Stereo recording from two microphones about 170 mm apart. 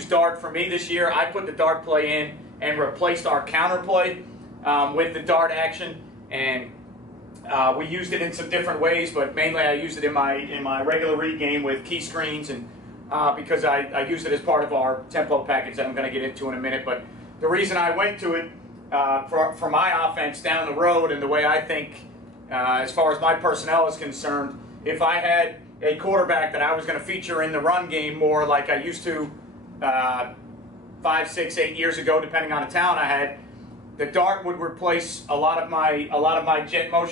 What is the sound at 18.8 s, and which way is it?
A man's voice, 15° right (ahead or behind).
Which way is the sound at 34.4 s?
20° right (ahead or behind).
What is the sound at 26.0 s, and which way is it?
Speech, 20° right (ahead or behind).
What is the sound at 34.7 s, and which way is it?
A man's voice, 5° right (ahead or behind).